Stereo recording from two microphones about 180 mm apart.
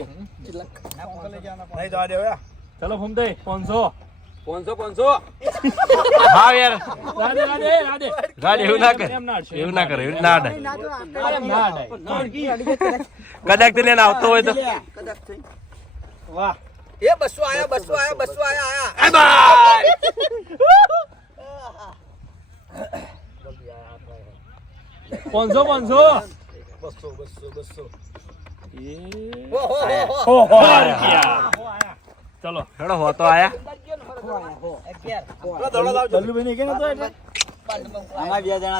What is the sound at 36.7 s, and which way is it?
Snicker, centre (ahead or behind).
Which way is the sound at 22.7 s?
25° right (ahead or behind).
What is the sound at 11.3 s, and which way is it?
A man's voice, 25° right (ahead or behind).